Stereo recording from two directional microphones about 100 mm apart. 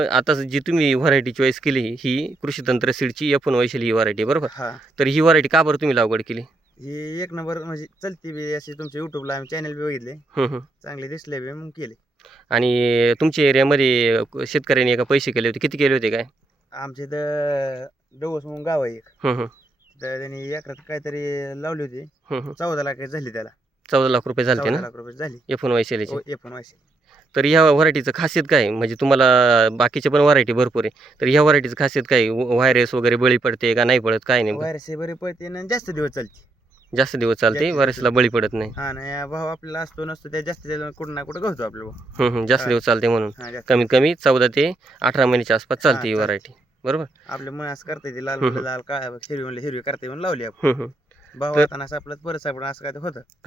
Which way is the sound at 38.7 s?
35° left (ahead or behind).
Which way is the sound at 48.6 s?
50° left (ahead or behind).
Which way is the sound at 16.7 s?
45° left (ahead or behind).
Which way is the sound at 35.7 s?
35° left (ahead or behind).